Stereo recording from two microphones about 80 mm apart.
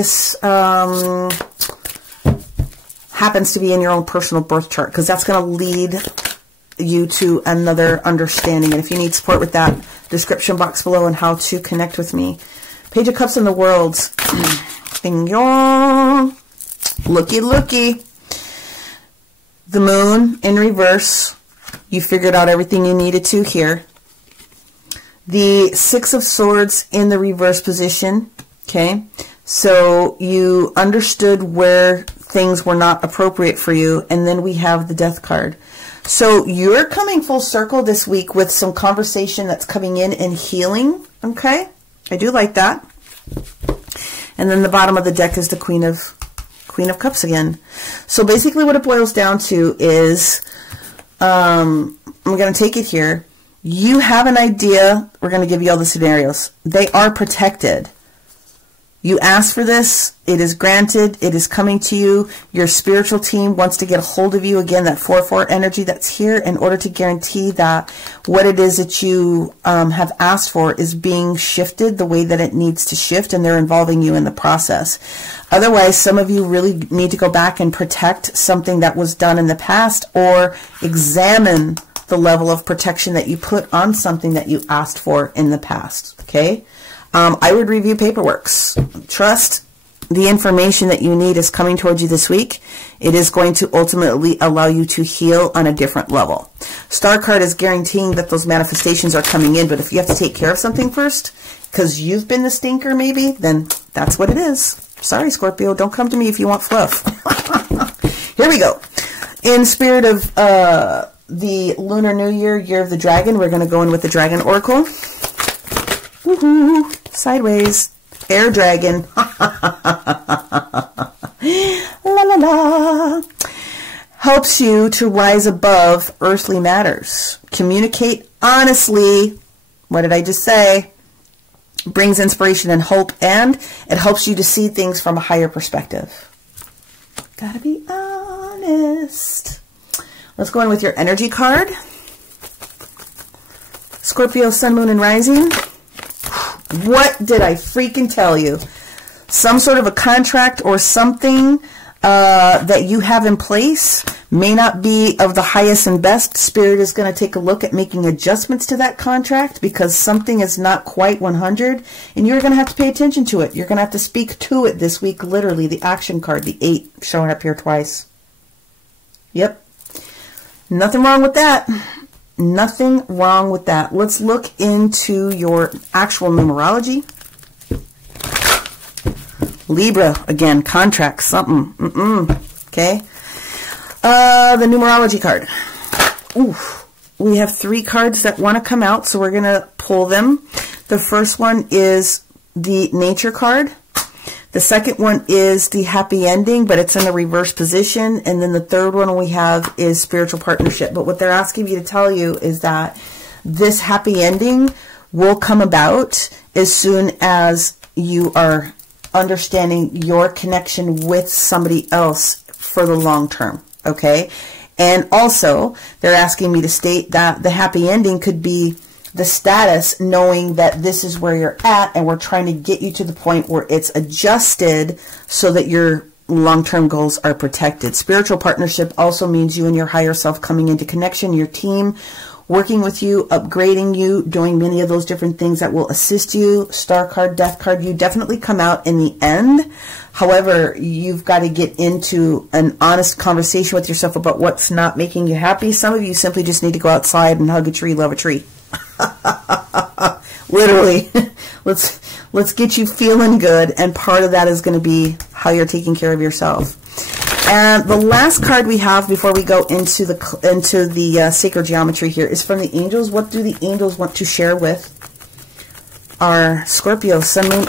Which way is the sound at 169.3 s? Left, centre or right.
Left.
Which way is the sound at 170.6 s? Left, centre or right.
Left.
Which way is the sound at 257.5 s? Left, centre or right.
Left.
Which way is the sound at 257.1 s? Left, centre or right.
Centre.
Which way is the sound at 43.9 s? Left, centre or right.
Left.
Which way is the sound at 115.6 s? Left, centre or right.
Centre.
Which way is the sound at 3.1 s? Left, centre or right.
Left.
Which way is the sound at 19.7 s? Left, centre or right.
Left.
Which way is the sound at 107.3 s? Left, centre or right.
Left.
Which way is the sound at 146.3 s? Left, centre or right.
Left.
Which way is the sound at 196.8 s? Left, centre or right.
Centre.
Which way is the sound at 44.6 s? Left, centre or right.
Left.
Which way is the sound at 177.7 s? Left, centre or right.
Centre.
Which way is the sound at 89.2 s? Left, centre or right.
Left.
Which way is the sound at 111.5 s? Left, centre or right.
Left.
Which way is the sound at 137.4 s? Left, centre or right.
Left.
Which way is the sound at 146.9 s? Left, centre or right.
Left.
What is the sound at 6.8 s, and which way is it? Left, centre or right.
Speech, left.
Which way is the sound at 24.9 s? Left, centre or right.
Left.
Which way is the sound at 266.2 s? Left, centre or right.
Left.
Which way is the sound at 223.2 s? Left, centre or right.
Left.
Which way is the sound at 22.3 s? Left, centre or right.
Left.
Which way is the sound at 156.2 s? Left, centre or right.
Left.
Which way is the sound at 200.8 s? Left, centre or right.
Left.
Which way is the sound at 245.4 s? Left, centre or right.
Centre.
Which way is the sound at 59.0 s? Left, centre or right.
Left.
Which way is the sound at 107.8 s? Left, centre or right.
Left.